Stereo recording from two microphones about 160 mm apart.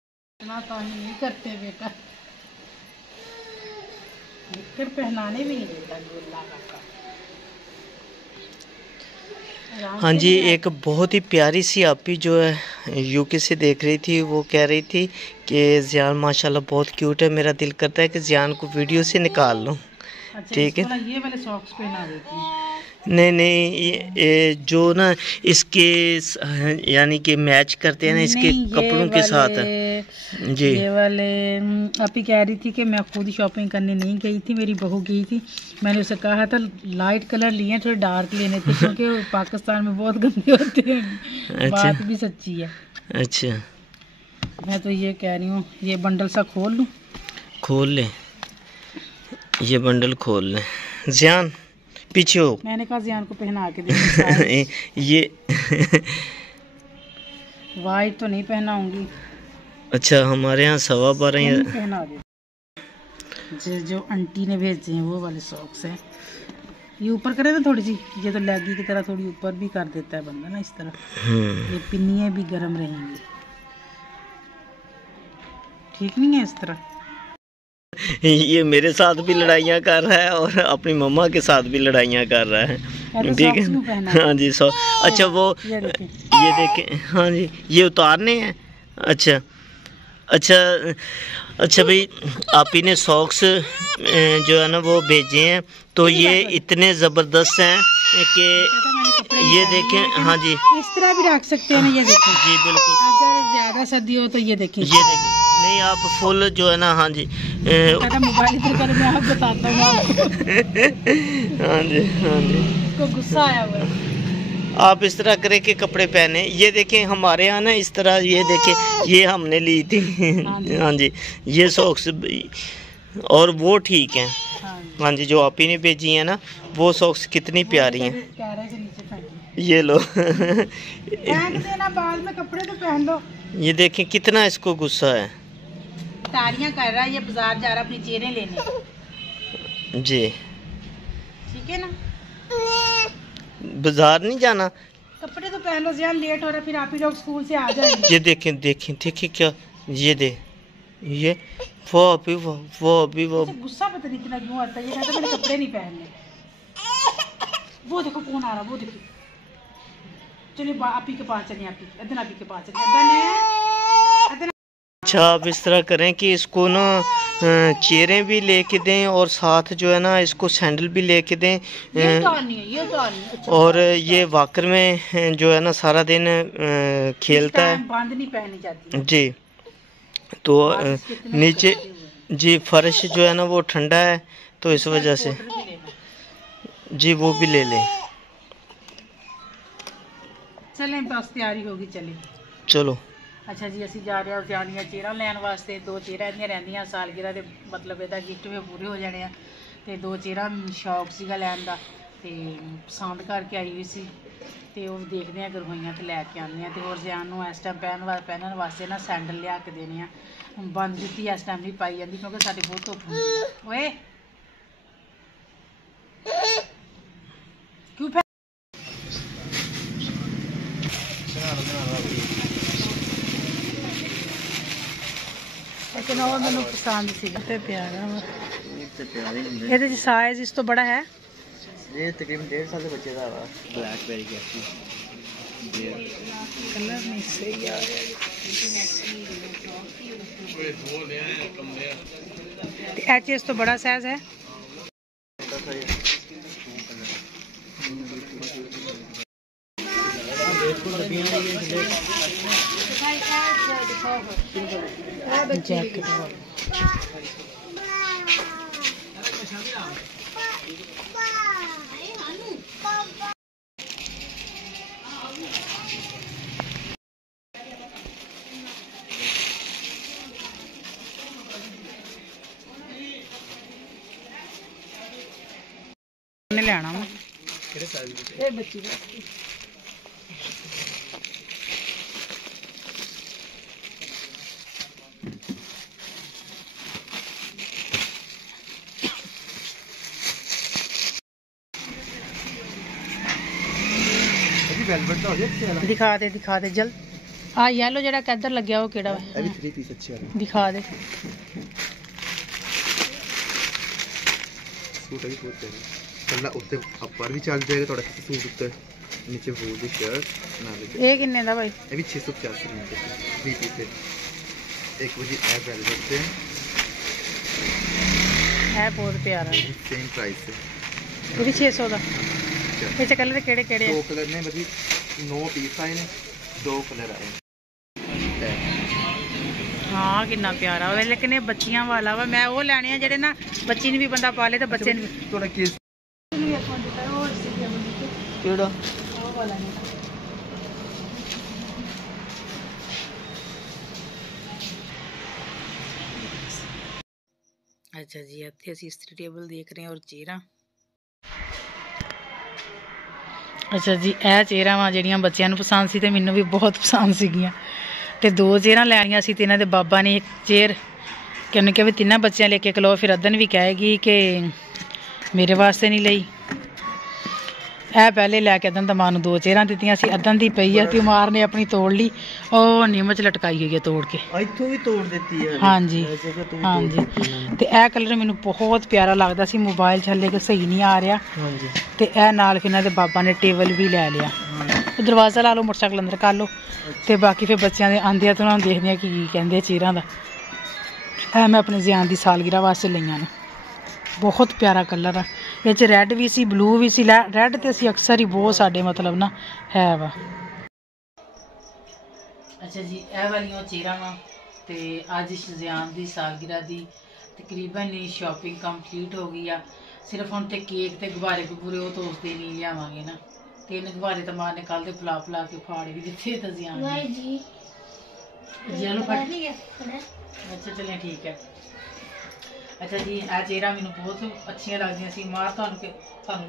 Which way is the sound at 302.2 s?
5° right (ahead or behind).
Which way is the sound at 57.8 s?
Centre (ahead or behind).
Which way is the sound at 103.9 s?
40° right (ahead or behind).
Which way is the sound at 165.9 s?
5° left (ahead or behind).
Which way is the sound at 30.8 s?
25° right (ahead or behind).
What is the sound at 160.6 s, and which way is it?
Speech, centre (ahead or behind).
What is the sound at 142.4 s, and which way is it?
Baby cry, 15° left (ahead or behind).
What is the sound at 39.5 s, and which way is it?
Speech, 40° right (ahead or behind).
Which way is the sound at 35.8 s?
40° right (ahead or behind).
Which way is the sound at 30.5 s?
5° right (ahead or behind).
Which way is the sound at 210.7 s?
10° left (ahead or behind).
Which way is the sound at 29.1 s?
5° right (ahead or behind).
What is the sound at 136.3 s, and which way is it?
Speech, centre (ahead or behind).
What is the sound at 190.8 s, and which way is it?
A man's voice, 10° left (ahead or behind).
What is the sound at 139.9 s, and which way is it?
Speech, centre (ahead or behind).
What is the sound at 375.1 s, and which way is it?
Speech, 10° left (ahead or behind).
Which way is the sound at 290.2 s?
80° left.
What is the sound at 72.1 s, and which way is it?
Speech, 10° right (ahead or behind).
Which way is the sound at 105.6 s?
Centre (ahead or behind).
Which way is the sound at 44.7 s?
35° right (ahead or behind).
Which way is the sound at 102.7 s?
25° left (ahead or behind).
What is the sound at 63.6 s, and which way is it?
Speech, 25° right (ahead or behind).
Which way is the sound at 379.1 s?
10° left (ahead or behind).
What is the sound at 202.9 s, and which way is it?
A man's voice, 15° left (ahead or behind).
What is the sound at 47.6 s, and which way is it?
Speech, 5° right (ahead or behind).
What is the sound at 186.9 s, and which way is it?
Speech, 10° left (ahead or behind).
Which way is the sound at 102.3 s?
35° left (ahead or behind).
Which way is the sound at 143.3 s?
Centre (ahead or behind).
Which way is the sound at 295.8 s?
15° left (ahead or behind).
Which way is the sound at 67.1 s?
10° right (ahead or behind).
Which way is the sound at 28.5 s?
25° right (ahead or behind).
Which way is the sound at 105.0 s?
20° left (ahead or behind).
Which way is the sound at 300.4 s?
10° left (ahead or behind).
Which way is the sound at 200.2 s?
15° left (ahead or behind).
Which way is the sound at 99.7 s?
Centre (ahead or behind).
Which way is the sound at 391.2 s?
10° left (ahead or behind).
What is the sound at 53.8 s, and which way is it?
Speech, centre (ahead or behind).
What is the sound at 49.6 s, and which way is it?
Speech, 5° left (ahead or behind).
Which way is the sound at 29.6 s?
25° right (ahead or behind).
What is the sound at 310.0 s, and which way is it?
Speech, 20° right (ahead or behind).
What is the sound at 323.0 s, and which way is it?
Speech, 15° left (ahead or behind).